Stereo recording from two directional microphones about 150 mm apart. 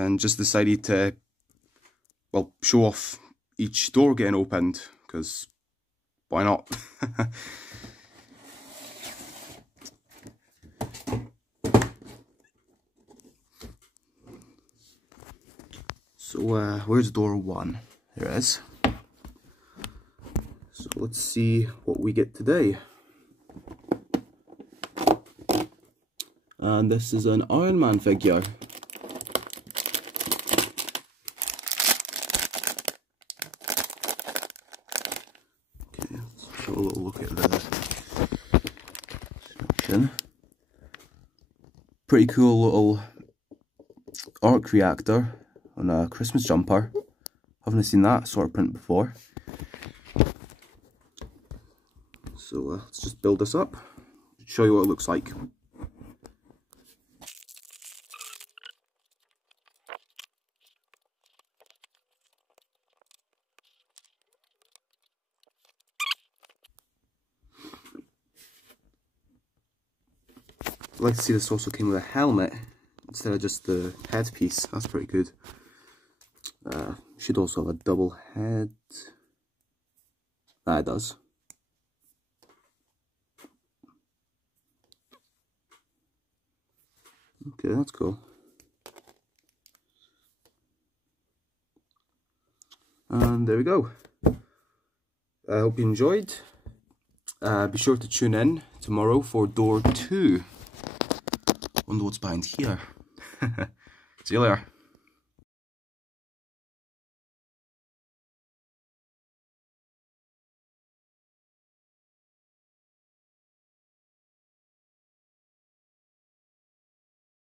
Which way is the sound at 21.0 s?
20° right (ahead or behind).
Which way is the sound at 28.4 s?
50° right (ahead or behind).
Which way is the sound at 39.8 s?
Centre (ahead or behind).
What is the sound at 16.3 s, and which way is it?
Speech, 5° right (ahead or behind).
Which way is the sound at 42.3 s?
Centre (ahead or behind).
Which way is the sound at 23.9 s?
40° right (ahead or behind).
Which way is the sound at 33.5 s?
20° right (ahead or behind).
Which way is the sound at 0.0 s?
10° right (ahead or behind).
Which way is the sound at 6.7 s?
10° right (ahead or behind).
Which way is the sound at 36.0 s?
10° right (ahead or behind).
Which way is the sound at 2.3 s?
10° right (ahead or behind).